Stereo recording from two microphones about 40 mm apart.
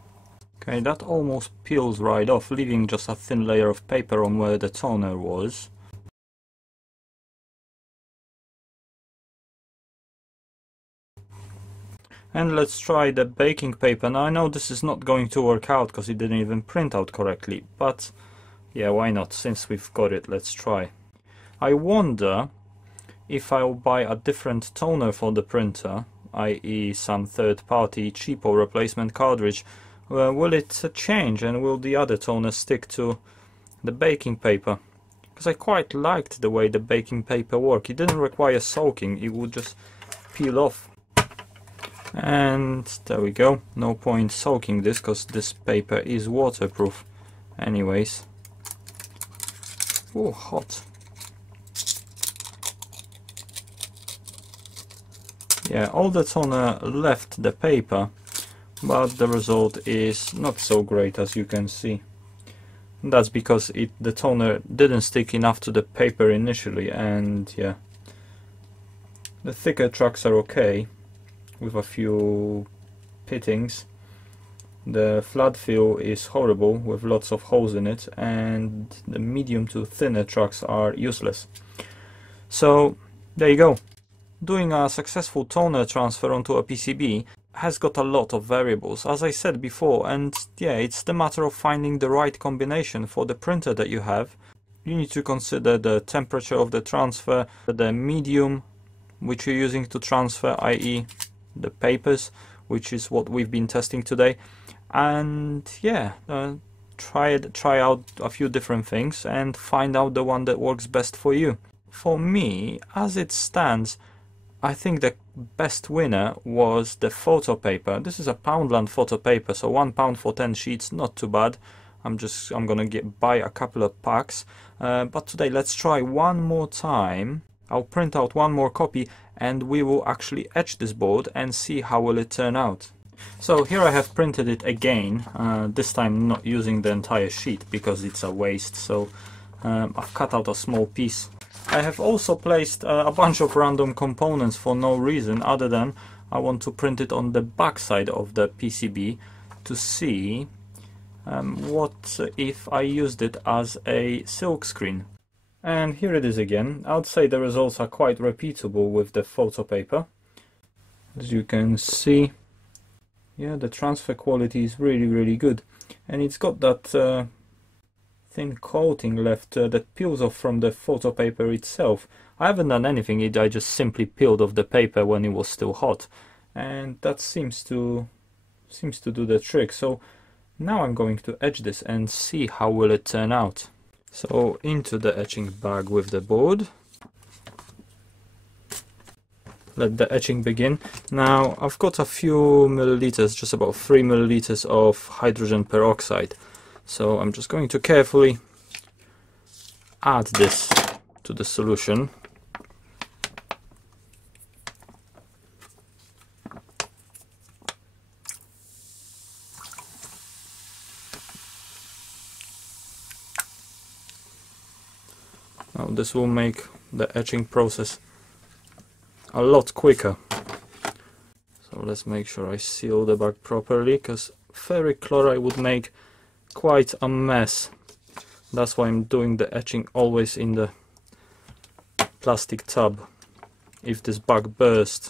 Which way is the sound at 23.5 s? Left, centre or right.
Left.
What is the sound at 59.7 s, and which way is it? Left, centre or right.
Speech, centre.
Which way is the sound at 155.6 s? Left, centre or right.
Left.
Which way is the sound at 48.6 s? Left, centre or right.
Centre.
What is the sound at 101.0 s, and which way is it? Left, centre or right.
Speech, centre.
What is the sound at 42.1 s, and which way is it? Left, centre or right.
Speech, left.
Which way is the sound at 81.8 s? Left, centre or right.
Left.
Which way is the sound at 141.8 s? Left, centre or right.
Centre.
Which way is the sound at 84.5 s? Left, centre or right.
Centre.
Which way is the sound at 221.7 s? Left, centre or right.
Centre.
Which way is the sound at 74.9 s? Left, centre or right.
Left.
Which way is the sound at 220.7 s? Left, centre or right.
Centre.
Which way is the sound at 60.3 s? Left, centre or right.
Centre.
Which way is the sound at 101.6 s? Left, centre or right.
Centre.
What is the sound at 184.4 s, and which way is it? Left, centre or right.
Speech, centre.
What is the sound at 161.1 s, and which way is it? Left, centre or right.
Speech, left.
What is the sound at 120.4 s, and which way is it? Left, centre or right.
Speech, centre.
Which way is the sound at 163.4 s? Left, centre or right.
Left.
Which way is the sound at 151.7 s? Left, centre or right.
Centre.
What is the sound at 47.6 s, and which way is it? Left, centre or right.
Speech, centre.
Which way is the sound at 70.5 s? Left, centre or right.
Left.